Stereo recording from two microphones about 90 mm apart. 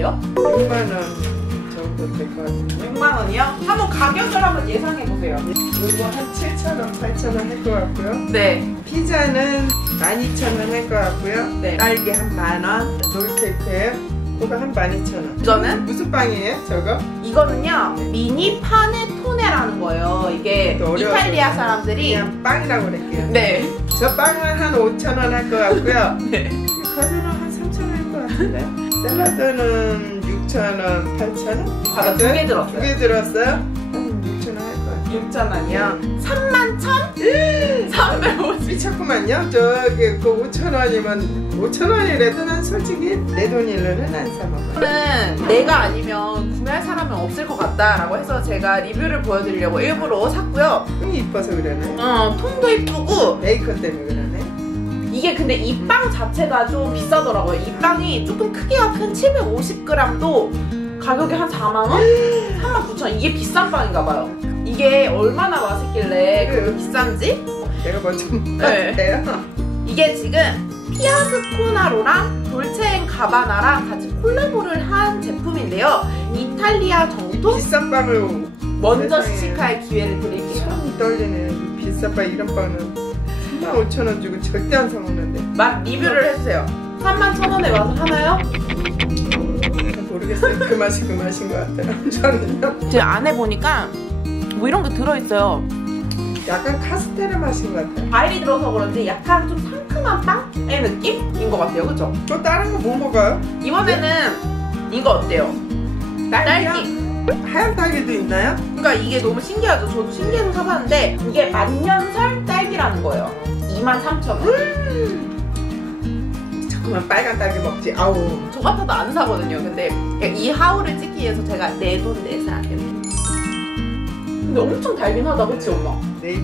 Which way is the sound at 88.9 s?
10° right (ahead or behind).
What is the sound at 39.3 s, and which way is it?
Speech, 10° left (ahead or behind).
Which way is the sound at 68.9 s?
15° left (ahead or behind).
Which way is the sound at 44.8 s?
5° right (ahead or behind).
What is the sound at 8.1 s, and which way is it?
Speech, 10° right (ahead or behind).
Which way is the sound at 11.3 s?
5° left (ahead or behind).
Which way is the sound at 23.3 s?
5° right (ahead or behind).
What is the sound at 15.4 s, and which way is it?
Speech, 10° right (ahead or behind).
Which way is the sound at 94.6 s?
20° right (ahead or behind).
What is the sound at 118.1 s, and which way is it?
Speech, centre (ahead or behind).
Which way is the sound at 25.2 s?
10° left (ahead or behind).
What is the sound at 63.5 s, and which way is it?
Music, centre (ahead or behind).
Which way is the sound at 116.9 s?
15° left (ahead or behind).